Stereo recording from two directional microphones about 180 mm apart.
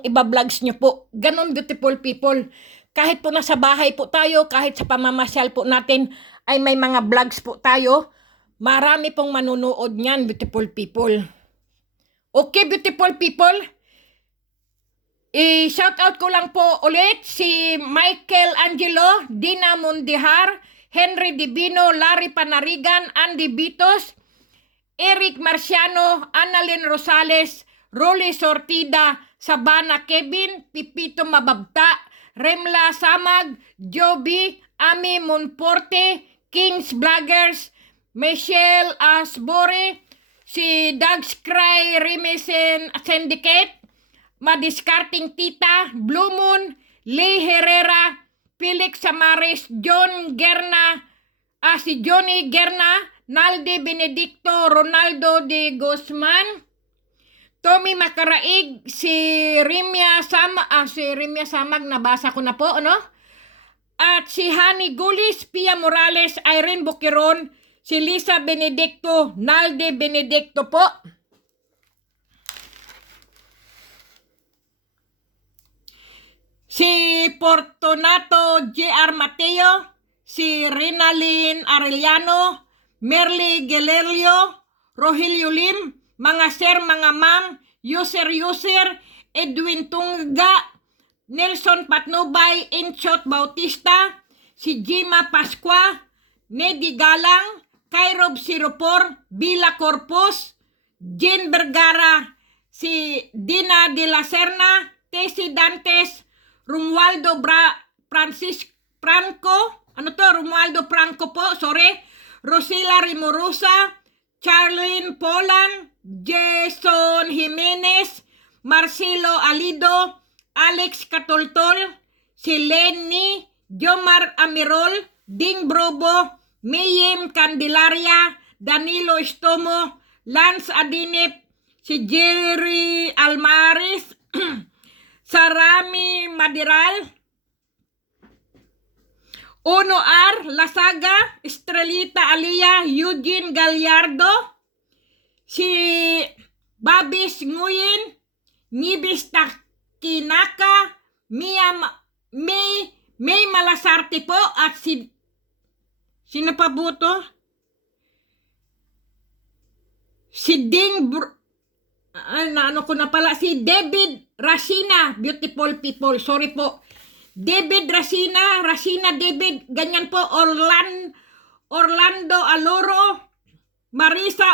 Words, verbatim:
ibablogs nyo po. Ganon, beautiful people. Kahit po nasa bahay po tayo, kahit sa pamamasyal po natin, ay may mga vlogs po tayo. Marami pong manunood niyan, beautiful people. Okay, beautiful people. I-shout out ko lang po ulit si Michael Angelo, Dina Mundihar, Henry Divino, Larry Panarigan, Andy Bitos, Eric Marciano, Annalyn Rosales, Rolly Sortida, Sabana Kevin, Pipito Mababta, Remla Samag, Joby, Ami Monforte, Kings Vloggers, Michelle Asbore, si Doug's Cry Remesen Syndicate, Madiskarting Tita, Blue Moon, Lee Herrera, Felix Samaris, John Gerna, ah, si Johnny Gerna, Naldi Benedicto, Ronaldo de Guzman, Tommy Macaraig, si Rimia Samag, ah, si Rimia Samag, nabasa ko na po, ano? At si Hani Gulis, Pia Morales, Irene Bukiron, si Lisa Benedicto, Naldi Benedicto po. Si Fortunato J R Mateo, si Rinalyn Arellano, Merly Galerio, Rogelio Lim, mga sir, mga ma'am, user, user, Edwin Tunga, Nelson Patnubay, Enchot Bautista, si Jima Pasqua, Nedy Galang, Kairob Siropor, Bila Corpus, Jen Vergara, si Dina de la Serna, Tessie Dantes, Romualdo Bra Francis Franco, ano to, Romualdo Franco po, sorry, Rosila Rimorosa, Charlene Polan, Jason Jimenez, Marcelo Alido, Alex Catoltol, si Lenny, Jomar Amirol, Ding Brobo, Mayem Candelaria, Danilo Estomo, Lance Adinep, si Jerry Almaris, Sarami Madiral, Uno R, Lasaga, Estrelita Alia, Eugene Gallardo, si Babis Nguyen, Nibis Takinaka, Mia May, May Malasarte po, at si, sino pa buto? Si Ding Br Ay, naano ko na pala, si David Racina, beautiful people, sorry po. David Racina, Racina David, ganyan po, Orlan, Orlando Aloro, Marisa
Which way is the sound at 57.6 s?
45° right (ahead or behind).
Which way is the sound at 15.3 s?
45° right (ahead or behind).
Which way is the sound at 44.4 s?
45° right (ahead or behind).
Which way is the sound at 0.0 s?
35° right (ahead or behind).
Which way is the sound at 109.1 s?
40° right (ahead or behind).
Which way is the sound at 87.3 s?
40° right (ahead or behind).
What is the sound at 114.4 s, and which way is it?
Speech, 40° right (ahead or behind).